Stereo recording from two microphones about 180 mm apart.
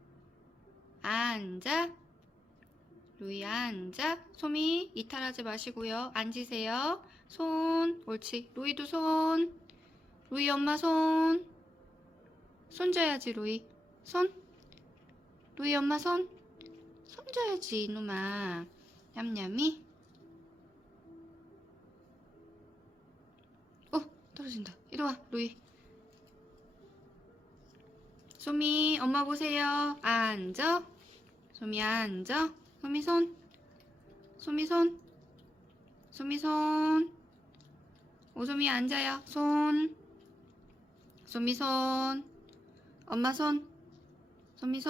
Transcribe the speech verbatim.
앉아. 루이야 앉아. 소미 이탈하지 마시고요. 앉으세요. 손. 옳지. 루이도 손. 루이 엄마 손. 손 줘야지 루이. 손. 루이 엄마 손. 손 줘야지 이놈아. 냠냠이. 어 떨어진다. 이리와 루이. 소미 엄마 보세요. 앉아. 소미 앉아. 소미 손. 소미 손. 소미 손. 오소미 앉아요. 손. 소미 손. 엄마 손. 소미 손.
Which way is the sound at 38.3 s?
10° right (ahead or behind).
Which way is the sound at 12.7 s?
10° right (ahead or behind).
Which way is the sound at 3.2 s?
5° right (ahead or behind).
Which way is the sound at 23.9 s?
15° right (ahead or behind).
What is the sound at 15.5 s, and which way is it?
Speech, 15° right (ahead or behind).